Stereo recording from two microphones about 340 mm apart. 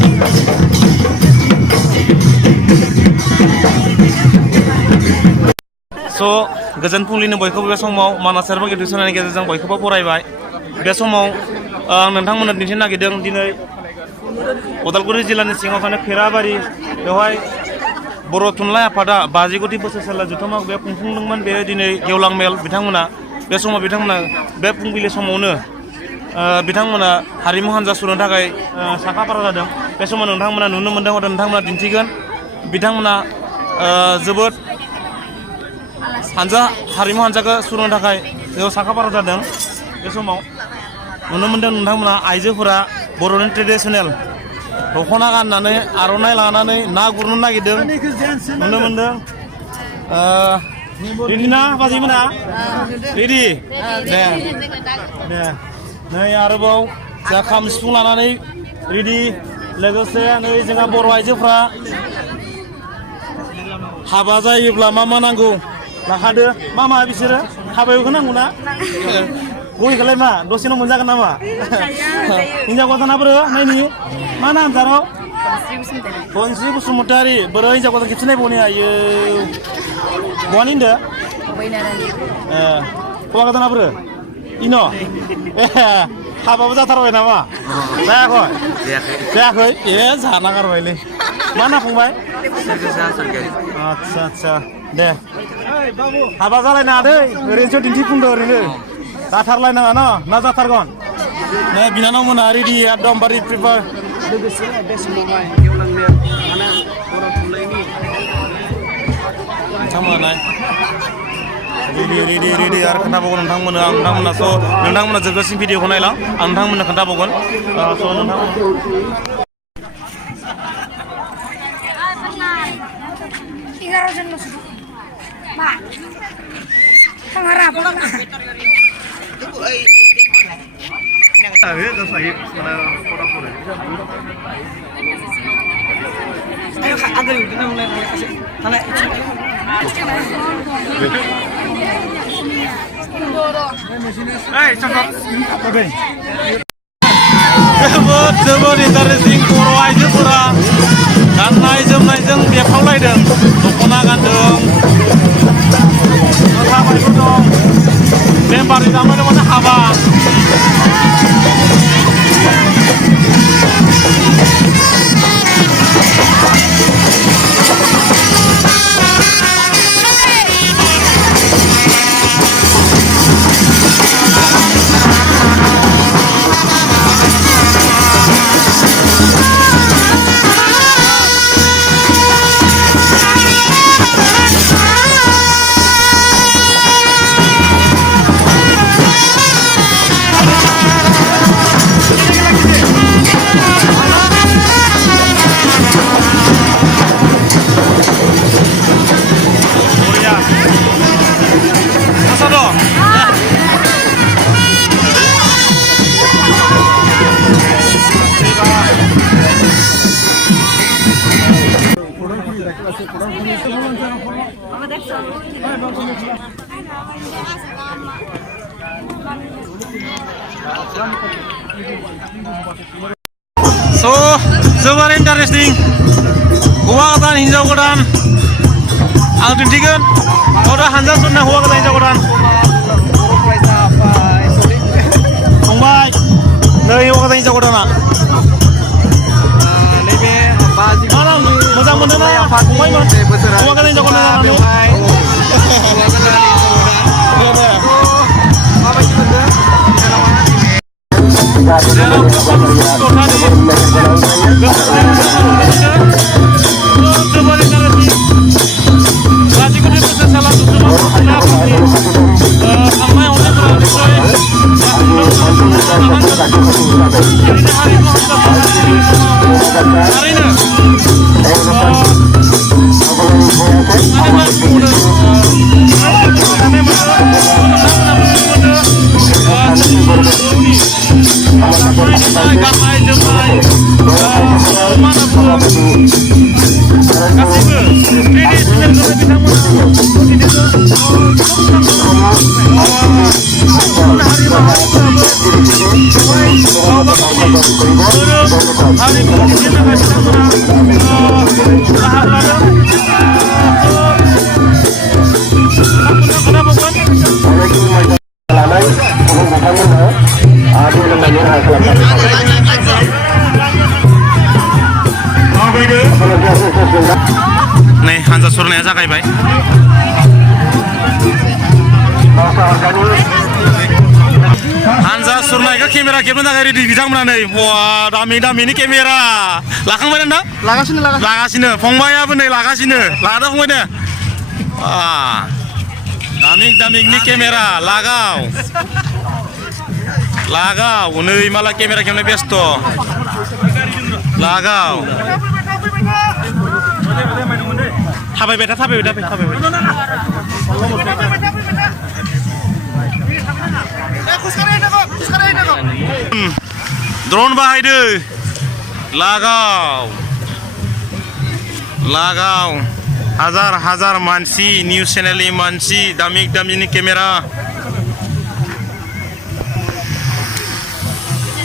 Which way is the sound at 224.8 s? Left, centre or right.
Centre.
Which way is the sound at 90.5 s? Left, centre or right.
Right.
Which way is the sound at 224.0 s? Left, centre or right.
Centre.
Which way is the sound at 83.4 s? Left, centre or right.
Centre.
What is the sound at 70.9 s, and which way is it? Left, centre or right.
Speech, right.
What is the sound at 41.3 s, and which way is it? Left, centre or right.
A man's voice, centre.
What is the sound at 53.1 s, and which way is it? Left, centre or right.
A man's voice, centre.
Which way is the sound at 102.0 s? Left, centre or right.
Centre.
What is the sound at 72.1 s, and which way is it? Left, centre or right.
A man's voice, centre.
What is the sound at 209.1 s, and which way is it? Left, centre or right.
Bagpipes, right.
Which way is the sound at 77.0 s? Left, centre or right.
Centre.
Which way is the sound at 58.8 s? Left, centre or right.
Right.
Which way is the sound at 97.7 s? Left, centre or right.
Centre.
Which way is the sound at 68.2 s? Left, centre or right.
Right.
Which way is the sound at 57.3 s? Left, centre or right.
Centre.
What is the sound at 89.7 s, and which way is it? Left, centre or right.
A man's voice, centre.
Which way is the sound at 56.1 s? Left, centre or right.
Centre.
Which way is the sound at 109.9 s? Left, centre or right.
Centre.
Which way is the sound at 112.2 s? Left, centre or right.
Centre.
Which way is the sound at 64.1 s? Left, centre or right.
Centre.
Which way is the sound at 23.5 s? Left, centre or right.
Centre.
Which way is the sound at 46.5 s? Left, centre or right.
Centre.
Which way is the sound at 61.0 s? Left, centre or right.
Centre.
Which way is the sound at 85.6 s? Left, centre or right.
Centre.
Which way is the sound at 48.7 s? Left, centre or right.
Centre.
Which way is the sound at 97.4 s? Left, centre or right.
Right.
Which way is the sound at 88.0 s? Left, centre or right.
Right.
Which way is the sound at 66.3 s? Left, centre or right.
Right.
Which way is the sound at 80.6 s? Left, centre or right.
Centre.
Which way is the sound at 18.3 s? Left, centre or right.
Centre.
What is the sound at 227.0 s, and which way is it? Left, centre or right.
Speech, centre.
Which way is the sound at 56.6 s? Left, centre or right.
Right.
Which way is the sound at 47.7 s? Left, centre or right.
Right.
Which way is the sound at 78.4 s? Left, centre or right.
Right.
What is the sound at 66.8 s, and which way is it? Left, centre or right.
A man's voice, centre.